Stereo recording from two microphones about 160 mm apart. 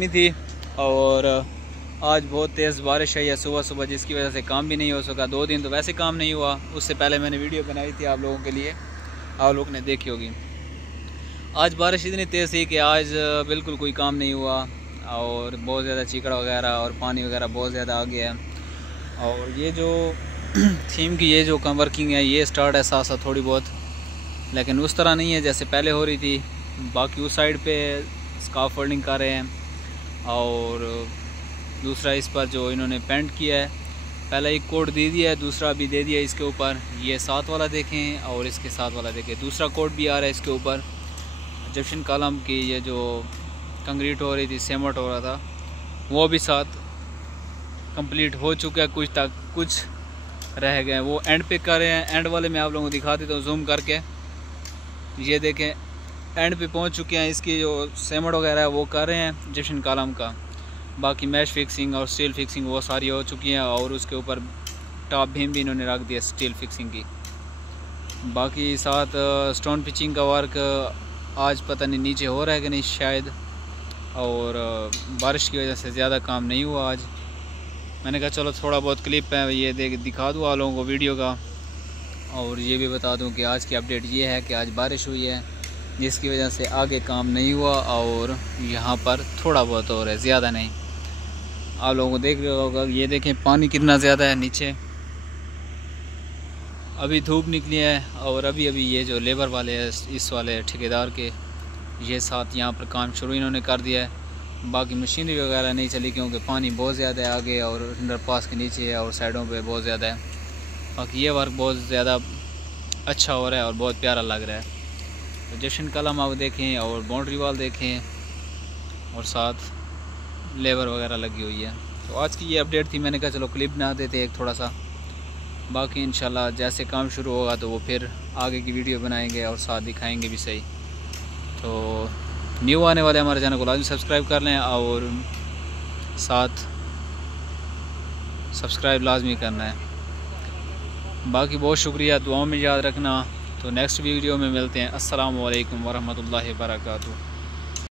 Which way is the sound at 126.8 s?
10° left (ahead or behind).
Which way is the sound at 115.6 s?
10° left (ahead or behind).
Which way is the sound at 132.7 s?
5° left (ahead or behind).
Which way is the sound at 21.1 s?
10° right (ahead or behind).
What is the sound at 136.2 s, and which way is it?
Speech, centre (ahead or behind).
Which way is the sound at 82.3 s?
15° left (ahead or behind).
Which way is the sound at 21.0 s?
10° right (ahead or behind).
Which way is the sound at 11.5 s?
5° left (ahead or behind).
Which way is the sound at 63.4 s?
10° left (ahead or behind).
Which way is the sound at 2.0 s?
20° left (ahead or behind).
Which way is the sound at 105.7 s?
15° left (ahead or behind).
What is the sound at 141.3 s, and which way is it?
Speech, 5° right (ahead or behind).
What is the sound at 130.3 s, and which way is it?
Speech, 5° right (ahead or behind).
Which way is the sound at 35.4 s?
15° left (ahead or behind).